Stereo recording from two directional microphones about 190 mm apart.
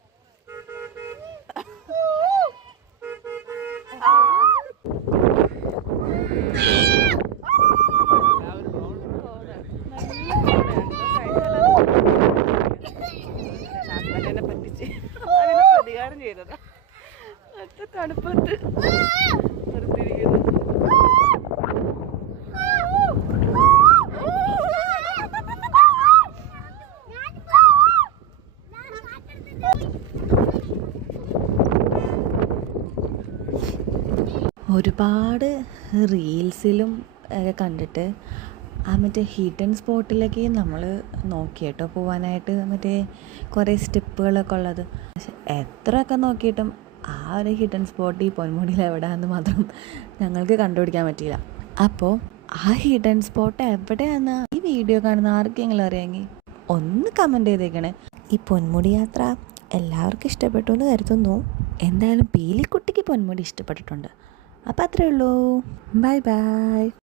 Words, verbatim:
പ്രതികാരം ചെയ്തതാ. അത്ര തണുപ്പത്ത് നിർത്തിയിരിക്കുന്നു. ഒരുപാട് റീൽസിലും ഒക്കെ കണ്ടിട്ട് ആ മറ്റേ ഹിഡൻ സ്പോട്ടിലേക്ക് നമ്മൾ നോക്കിയിട്ടോ പോകാനായിട്ട്, മറ്റേ കുറേ സ്റ്റെപ്പുകളൊക്കെ ഉള്ളത്. പക്ഷെ എത്രയൊക്കെ നോക്കിയിട്ടും ആ ഒരു ഹിഡൻ സ്പോട്ട് ഈ പൊന്മുടിയിൽ എവിടെയാണെന്ന് മാത്രം ഞങ്ങൾക്ക് കണ്ടുപിടിക്കാൻ പറ്റിയില്ല. അപ്പോൾ ആ ഹിഡൻ സ്പോട്ട് എവിടെയാണെന്ന് ഈ വീഡിയോ കാണുന്ന ആർക്കെങ്കിലും അറിയാമെങ്കിൽ ഒന്ന് കമൻറ്റ് ചെയ്തേക്കണേ. ഈ പൊന്മുടി യാത്ര എല്ലാവർക്കും ഇഷ്ടപ്പെട്ടു എന്ന് കരുതുന്നു. എന്തായാലും പീലിക്കുട്ടിക്ക് പൊന്മുടി ഇഷ്ടപ്പെട്ടിട്ടുണ്ട്. അപ്പോൾ അത്രയേ ഉള്ളൂ. Bye bye.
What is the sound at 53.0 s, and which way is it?
A woman's voice, 40° right (ahead or behind).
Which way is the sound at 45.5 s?
35° right (ahead or behind).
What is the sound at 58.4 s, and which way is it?
A woman's voice, 65° right (ahead or behind).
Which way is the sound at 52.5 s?
60° right (ahead or behind).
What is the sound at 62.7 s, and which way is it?
Speech, 55° right (ahead or behind).